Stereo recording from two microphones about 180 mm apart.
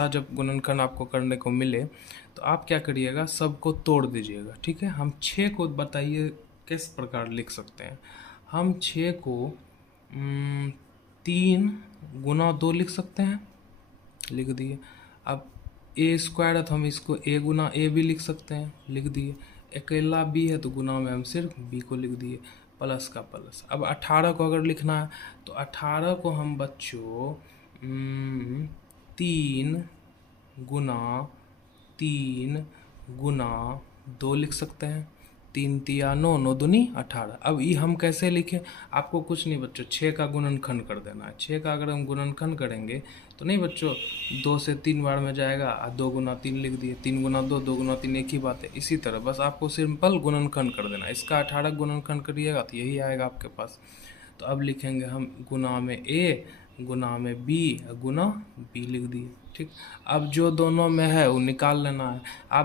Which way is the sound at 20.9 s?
70° left (ahead or behind).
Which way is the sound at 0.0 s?
65° left (ahead or behind).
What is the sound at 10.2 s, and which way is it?
Speech, 75° left (ahead or behind).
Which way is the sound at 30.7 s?
70° left (ahead or behind).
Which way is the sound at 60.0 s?
65° left (ahead or behind).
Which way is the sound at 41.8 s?
65° left (ahead or behind).